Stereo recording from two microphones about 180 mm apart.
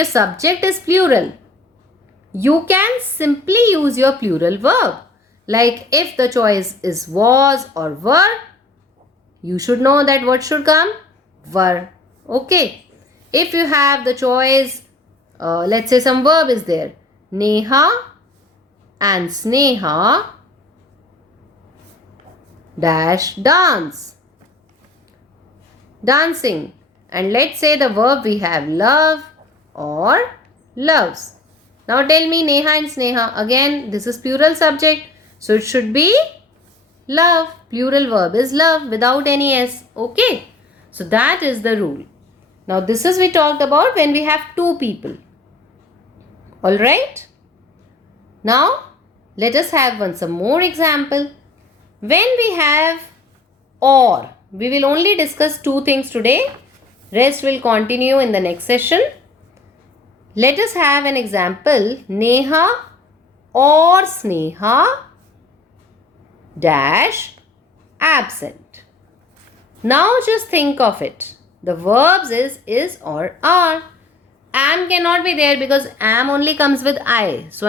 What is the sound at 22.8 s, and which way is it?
A woman's voice, 20° right (ahead or behind).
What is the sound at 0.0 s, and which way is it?
A woman's voice, 15° right (ahead or behind).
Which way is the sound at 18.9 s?
20° right (ahead or behind).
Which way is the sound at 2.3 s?
15° right (ahead or behind).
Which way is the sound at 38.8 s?
15° right (ahead or behind).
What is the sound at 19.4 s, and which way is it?
A woman's voice, 20° right (ahead or behind).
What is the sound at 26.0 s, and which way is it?
A woman's voice, 15° right (ahead or behind).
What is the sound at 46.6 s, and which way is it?
A woman's voice, 15° right (ahead or behind).